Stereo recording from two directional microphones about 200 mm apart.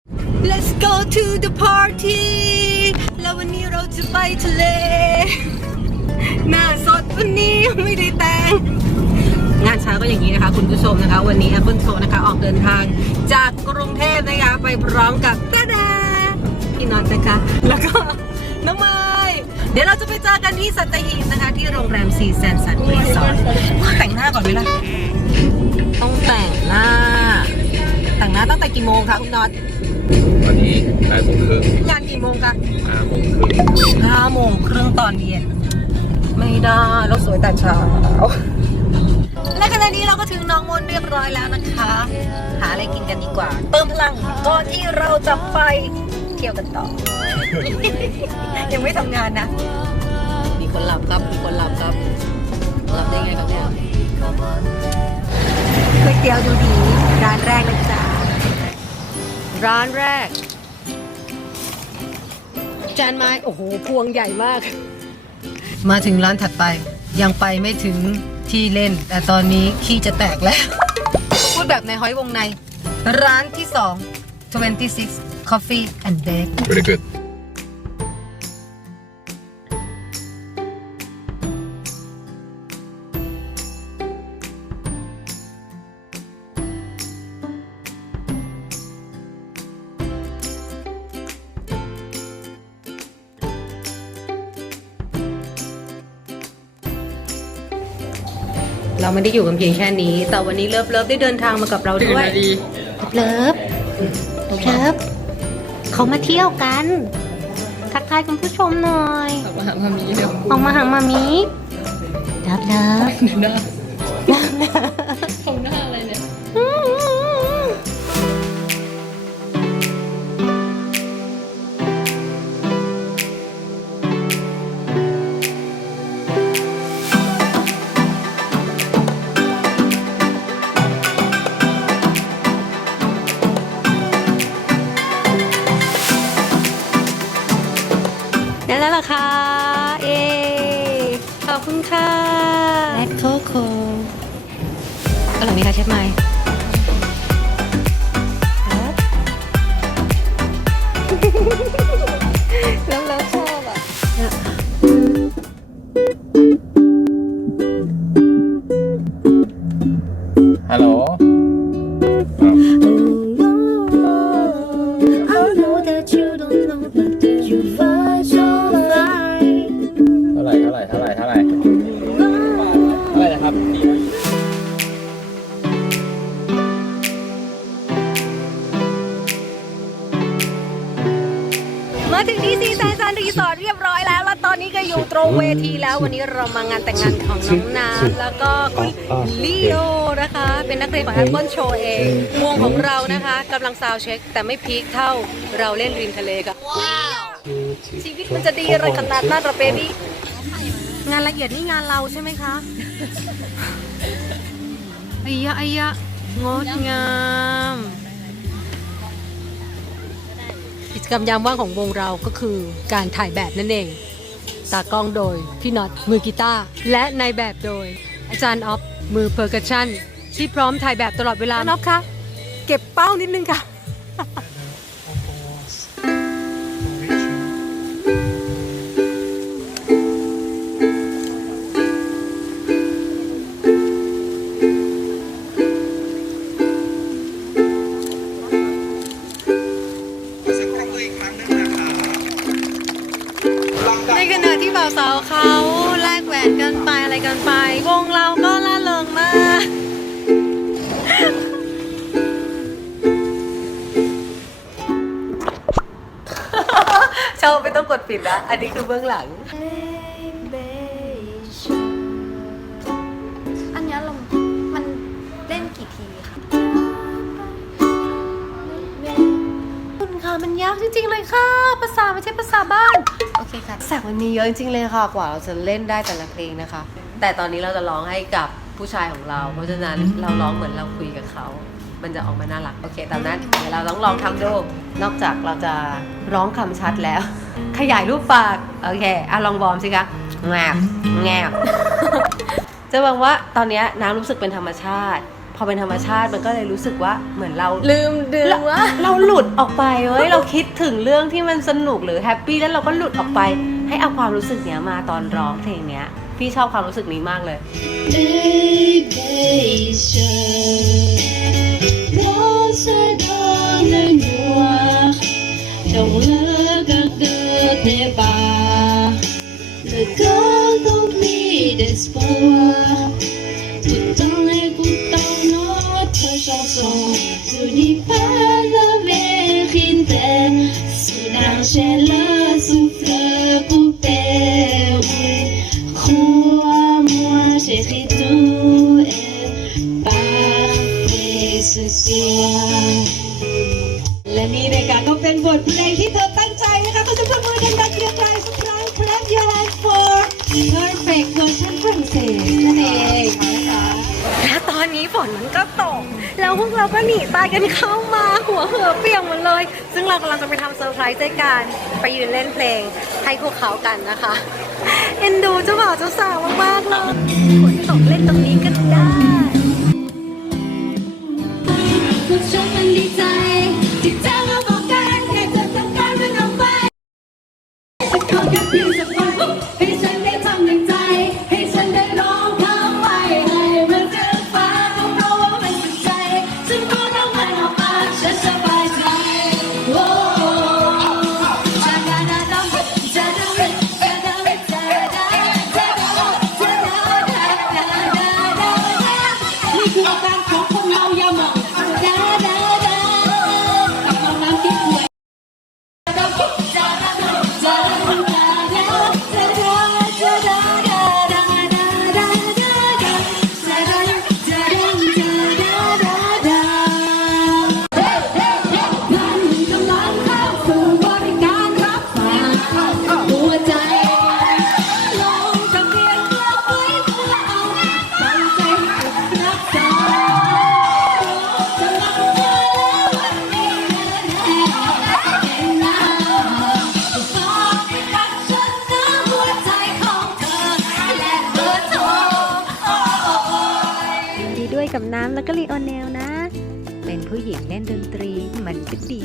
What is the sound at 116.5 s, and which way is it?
Music, 10° left (ahead or behind).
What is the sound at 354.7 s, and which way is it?
A woman's voice, 10° right (ahead or behind).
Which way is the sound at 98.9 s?
Centre (ahead or behind).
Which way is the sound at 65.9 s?
Centre (ahead or behind).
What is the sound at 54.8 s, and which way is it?
Music, centre (ahead or behind).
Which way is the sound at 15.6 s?
15° right (ahead or behind).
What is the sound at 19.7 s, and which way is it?
Speech, centre (ahead or behind).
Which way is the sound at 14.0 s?
Centre (ahead or behind).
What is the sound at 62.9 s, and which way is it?
Speech, 35° left (ahead or behind).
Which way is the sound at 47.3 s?
Centre (ahead or behind).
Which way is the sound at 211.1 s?
5° right (ahead or behind).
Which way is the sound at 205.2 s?
5° left (ahead or behind).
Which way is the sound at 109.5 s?
55° right (ahead or behind).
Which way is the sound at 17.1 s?
15° right (ahead or behind).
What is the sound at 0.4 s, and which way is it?
Music, 5° right (ahead or behind).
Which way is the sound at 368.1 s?
10° right (ahead or behind).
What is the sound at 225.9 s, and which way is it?
Music, centre (ahead or behind).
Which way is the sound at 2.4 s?
Centre (ahead or behind).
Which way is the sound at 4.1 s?
Centre (ahead or behind).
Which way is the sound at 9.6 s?
Centre (ahead or behind).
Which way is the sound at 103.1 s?
Centre (ahead or behind).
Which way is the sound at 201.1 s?
15° left (ahead or behind).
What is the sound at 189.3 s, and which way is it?
A woman's voice, 5° left (ahead or behind).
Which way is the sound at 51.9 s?
Centre (ahead or behind).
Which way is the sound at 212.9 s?
Centre (ahead or behind).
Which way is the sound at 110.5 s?
5° left (ahead or behind).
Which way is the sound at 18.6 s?
20° right (ahead or behind).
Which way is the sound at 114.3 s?
15° left (ahead or behind).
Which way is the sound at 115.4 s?
40° right (ahead or behind).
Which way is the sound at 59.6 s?
10° left (ahead or behind).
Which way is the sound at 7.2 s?
Centre (ahead or behind).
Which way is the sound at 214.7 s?
10° left (ahead or behind).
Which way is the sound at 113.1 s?
50° right (ahead or behind).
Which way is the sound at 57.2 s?
5° right (ahead or behind).